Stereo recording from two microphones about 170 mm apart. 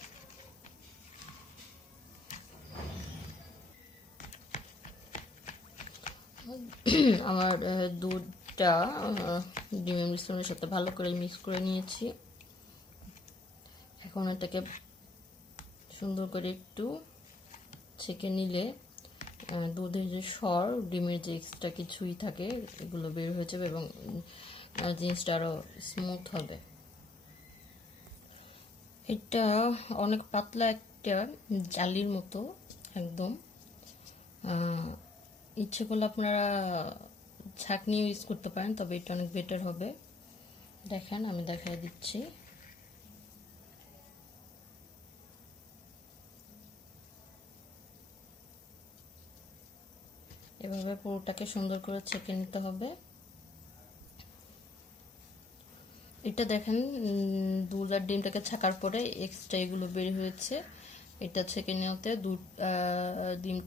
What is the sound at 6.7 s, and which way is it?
Speech, 30° left (ahead or behind).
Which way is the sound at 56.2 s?
40° left (ahead or behind).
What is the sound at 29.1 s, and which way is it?
Speech, 40° left (ahead or behind).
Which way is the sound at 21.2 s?
30° left (ahead or behind).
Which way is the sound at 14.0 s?
25° left (ahead or behind).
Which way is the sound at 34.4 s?
40° left (ahead or behind).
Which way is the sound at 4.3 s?
45° left (ahead or behind).